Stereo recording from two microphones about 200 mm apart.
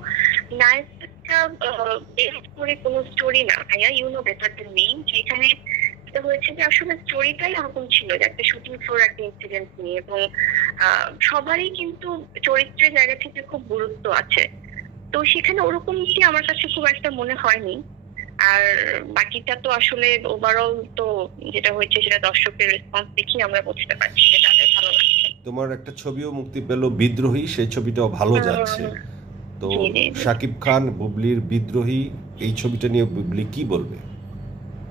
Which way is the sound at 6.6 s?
30° right (ahead or behind).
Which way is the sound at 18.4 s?
30° right (ahead or behind).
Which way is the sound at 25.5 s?
5° left (ahead or behind).